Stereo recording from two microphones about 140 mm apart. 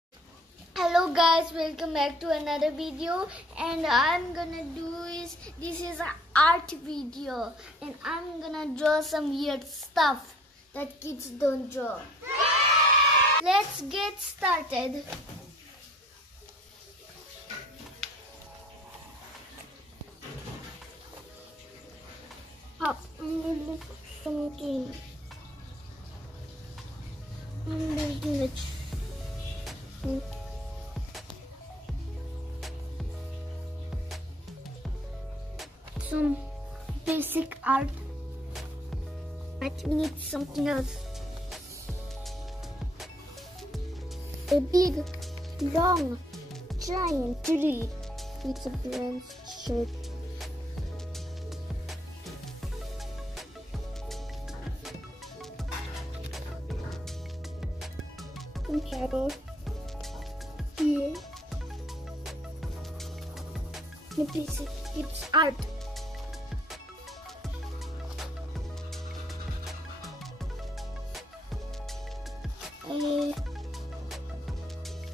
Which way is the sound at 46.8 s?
25° right (ahead or behind).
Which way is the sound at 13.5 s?
5° right (ahead or behind).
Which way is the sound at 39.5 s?
Centre (ahead or behind).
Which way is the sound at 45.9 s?
Centre (ahead or behind).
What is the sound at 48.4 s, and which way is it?
Speech, centre (ahead or behind).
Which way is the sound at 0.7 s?
5° right (ahead or behind).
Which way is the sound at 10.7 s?
15° left (ahead or behind).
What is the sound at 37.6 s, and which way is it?
Music, 10° right (ahead or behind).